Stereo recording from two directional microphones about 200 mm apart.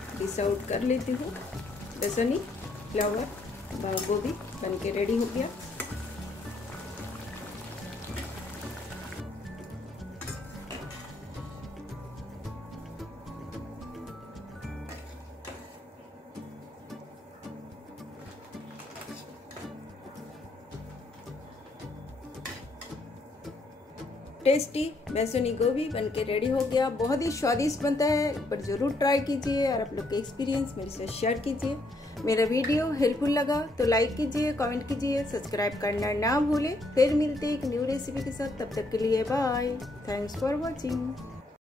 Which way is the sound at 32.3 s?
15° left (ahead or behind).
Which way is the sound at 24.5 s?
30° left (ahead or behind).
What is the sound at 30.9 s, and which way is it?
Speech, 30° left (ahead or behind).